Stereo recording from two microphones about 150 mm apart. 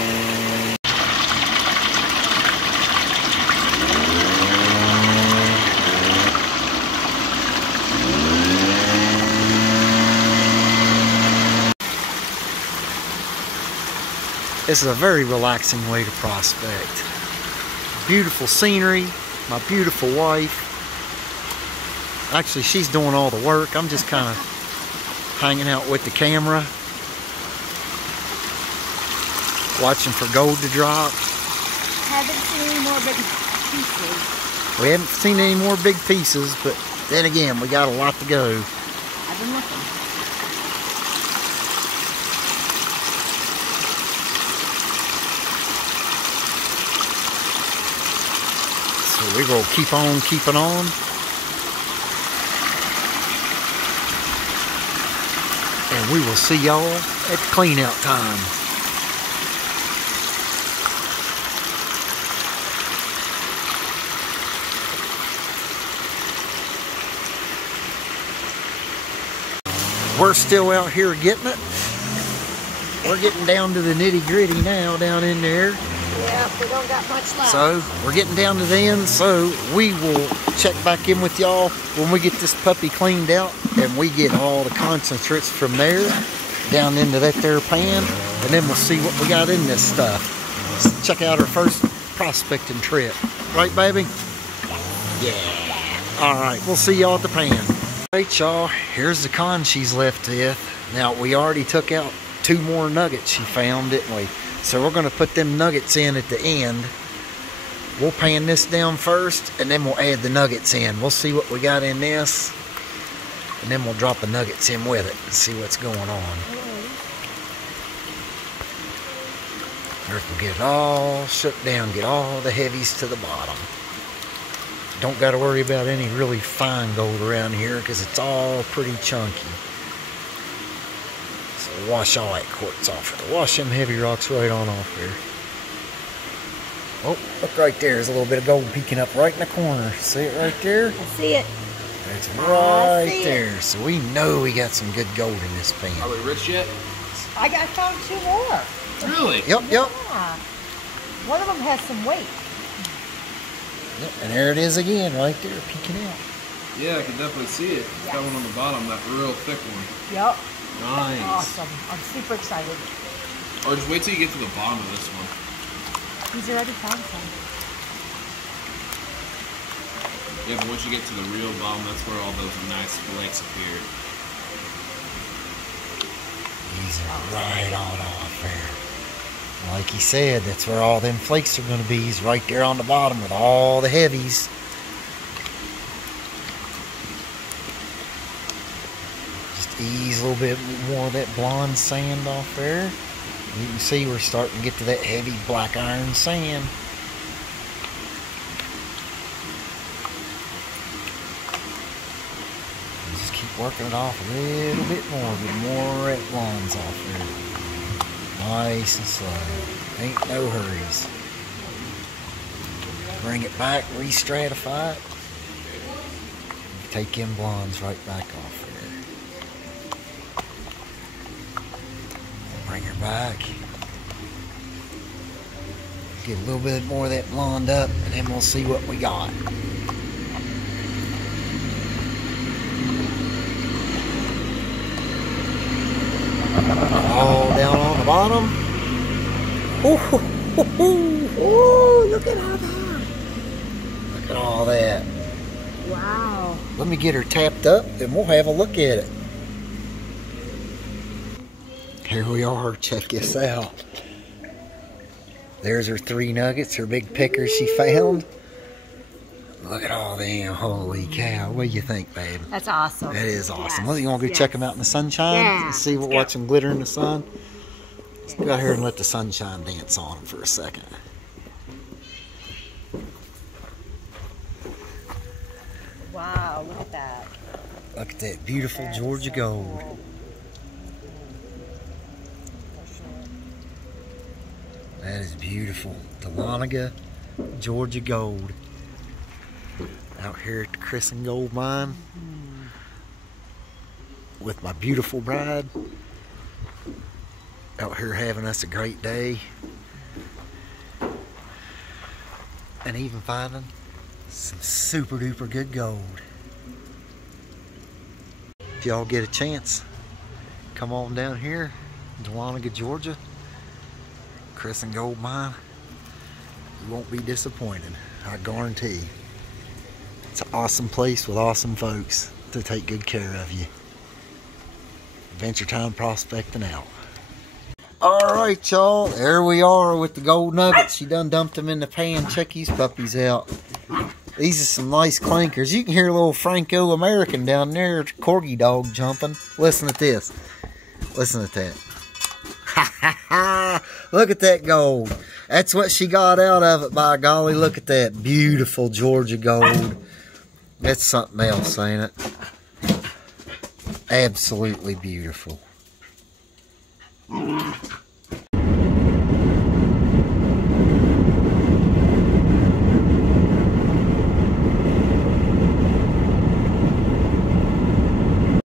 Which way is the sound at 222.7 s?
15° right (ahead or behind).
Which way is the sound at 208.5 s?
10° right (ahead or behind).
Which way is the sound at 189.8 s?
10° right (ahead or behind).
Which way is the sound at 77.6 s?
5° right (ahead or behind).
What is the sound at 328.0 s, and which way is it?
Speech, 10° right (ahead or behind).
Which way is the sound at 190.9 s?
5° left (ahead or behind).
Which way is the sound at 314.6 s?
10° right (ahead or behind).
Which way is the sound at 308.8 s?
15° right (ahead or behind).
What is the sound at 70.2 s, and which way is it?
Speech, 5° right (ahead or behind).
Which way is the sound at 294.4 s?
15° right (ahead or behind).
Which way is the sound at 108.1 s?
15° right (ahead or behind).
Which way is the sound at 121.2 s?
15° right (ahead or behind).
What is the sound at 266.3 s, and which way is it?
Speech, 10° right (ahead or behind).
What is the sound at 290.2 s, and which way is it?
Speech, 15° right (ahead or behind).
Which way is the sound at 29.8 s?
10° right (ahead or behind).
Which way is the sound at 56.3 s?
5° right (ahead or behind).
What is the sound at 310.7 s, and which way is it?
Speech, 5° right (ahead or behind).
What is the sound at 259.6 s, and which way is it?
Speech, 10° right (ahead or behind).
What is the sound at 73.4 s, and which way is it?
Speech, 10° left (ahead or behind).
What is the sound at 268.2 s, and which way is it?
Speech, 15° right (ahead or behind).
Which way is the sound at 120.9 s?
5° right (ahead or behind).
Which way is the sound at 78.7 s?
15° right (ahead or behind).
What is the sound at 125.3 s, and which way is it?
Speech, centre (ahead or behind).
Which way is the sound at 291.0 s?
35° right (ahead or behind).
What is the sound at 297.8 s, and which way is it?
Speech, 20° right (ahead or behind).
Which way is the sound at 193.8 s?
5° right (ahead or behind).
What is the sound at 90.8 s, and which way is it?
Vehicle, 5° right (ahead or behind).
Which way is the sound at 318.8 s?
25° right (ahead or behind).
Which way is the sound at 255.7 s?
10° right (ahead or behind).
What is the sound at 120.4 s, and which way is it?
Speech, 15° right (ahead or behind).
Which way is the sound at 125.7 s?
10° right (ahead or behind).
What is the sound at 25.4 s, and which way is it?
Speech, 5° right (ahead or behind).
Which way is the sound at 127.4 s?
10° right (ahead or behind).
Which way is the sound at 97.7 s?
5° left (ahead or behind).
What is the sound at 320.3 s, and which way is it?
Speech, 10° right (ahead or behind).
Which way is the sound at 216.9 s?
5° right (ahead or behind).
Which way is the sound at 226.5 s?
5° right (ahead or behind).